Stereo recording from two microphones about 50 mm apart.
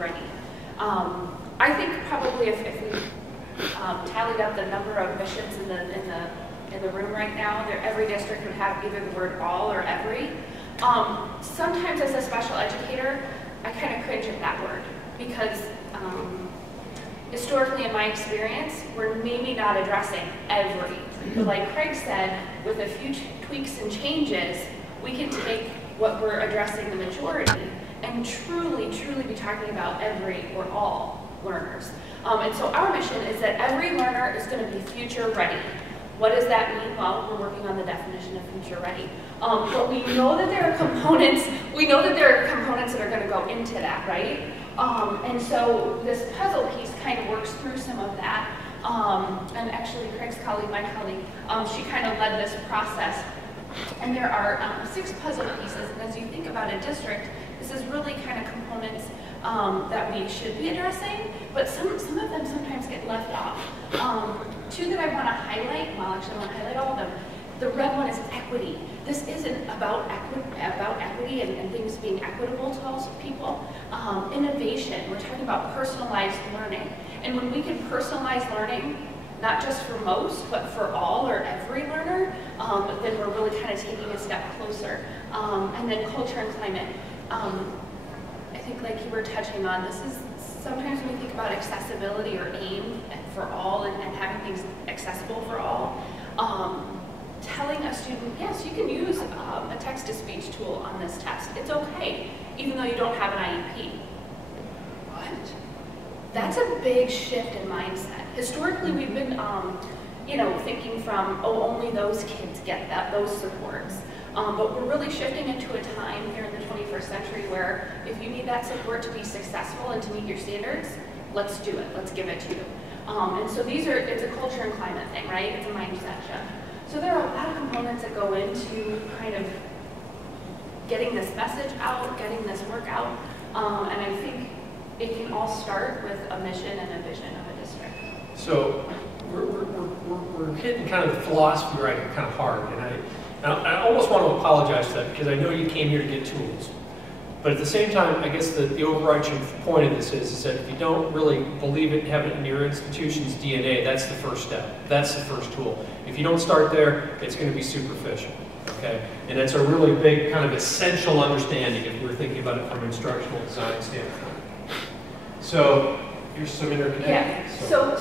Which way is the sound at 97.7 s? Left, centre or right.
Centre.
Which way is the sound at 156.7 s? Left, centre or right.
Centre.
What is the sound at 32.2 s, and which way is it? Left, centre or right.
Speech, centre.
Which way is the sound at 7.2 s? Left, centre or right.
Centre.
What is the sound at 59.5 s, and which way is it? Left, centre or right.
A woman's voice, centre.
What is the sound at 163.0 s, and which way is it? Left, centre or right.
A man's voice, centre.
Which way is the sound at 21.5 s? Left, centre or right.
Centre.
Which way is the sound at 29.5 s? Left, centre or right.
Centre.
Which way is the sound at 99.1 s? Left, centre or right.
Centre.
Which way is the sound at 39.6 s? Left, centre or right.
Right.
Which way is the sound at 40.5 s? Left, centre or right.
Centre.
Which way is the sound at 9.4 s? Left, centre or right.
Centre.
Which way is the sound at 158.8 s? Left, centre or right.
Centre.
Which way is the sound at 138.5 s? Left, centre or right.
Centre.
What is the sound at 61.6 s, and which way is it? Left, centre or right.
A woman's voice, centre.